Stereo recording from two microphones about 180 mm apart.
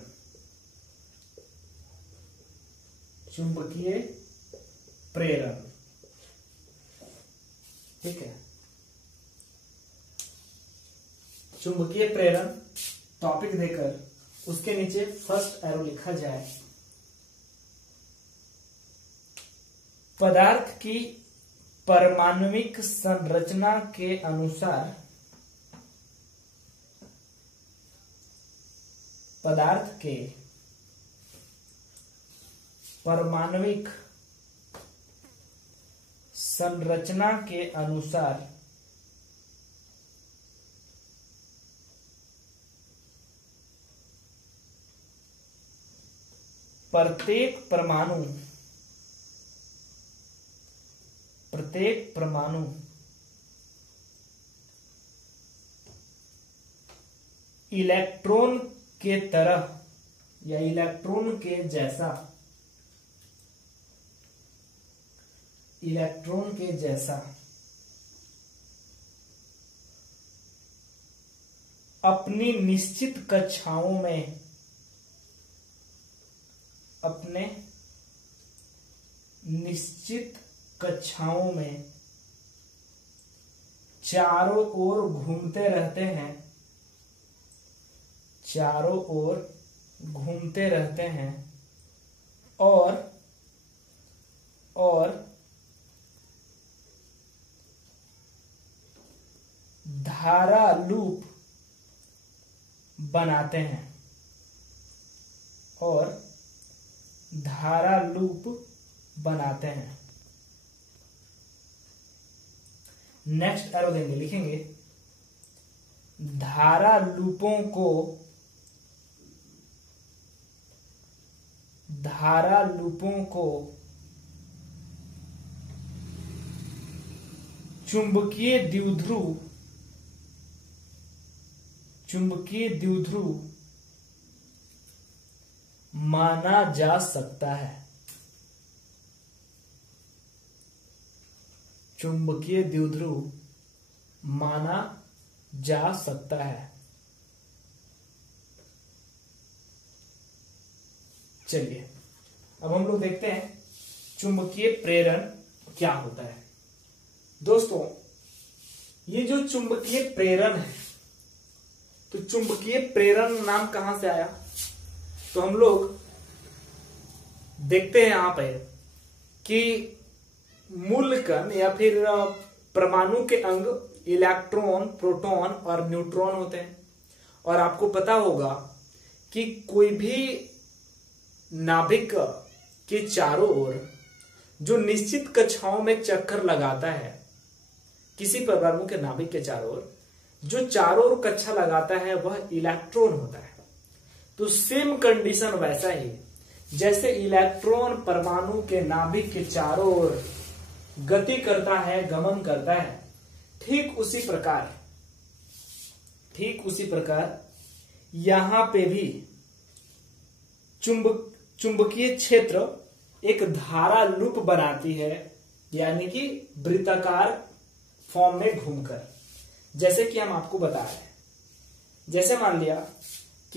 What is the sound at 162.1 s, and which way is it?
Speech, 15° left (ahead or behind).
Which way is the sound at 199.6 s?
15° left (ahead or behind).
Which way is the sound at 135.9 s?
45° left (ahead or behind).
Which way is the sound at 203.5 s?
20° left (ahead or behind).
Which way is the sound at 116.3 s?
50° left (ahead or behind).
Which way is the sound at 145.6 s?
50° left (ahead or behind).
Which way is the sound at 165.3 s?
Centre (ahead or behind).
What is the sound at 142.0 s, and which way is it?
Speech, 50° left (ahead or behind).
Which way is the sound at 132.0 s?
45° left (ahead or behind).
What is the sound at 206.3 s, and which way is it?
Speech, 40° left (ahead or behind).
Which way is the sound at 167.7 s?
Centre (ahead or behind).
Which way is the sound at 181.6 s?
Centre (ahead or behind).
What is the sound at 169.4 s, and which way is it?
Speech, centre (ahead or behind).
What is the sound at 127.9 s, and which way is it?
Speech, 50° left (ahead or behind).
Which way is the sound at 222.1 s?
30° left (ahead or behind).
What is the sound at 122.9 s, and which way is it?
Speech, 45° left (ahead or behind).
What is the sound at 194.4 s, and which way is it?
Speech, 5° left (ahead or behind).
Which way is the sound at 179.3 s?
Centre (ahead or behind).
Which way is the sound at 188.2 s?
Centre (ahead or behind).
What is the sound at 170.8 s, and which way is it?
Speech, 5° right (ahead or behind).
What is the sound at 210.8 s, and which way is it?
Speech, 45° left (ahead or behind).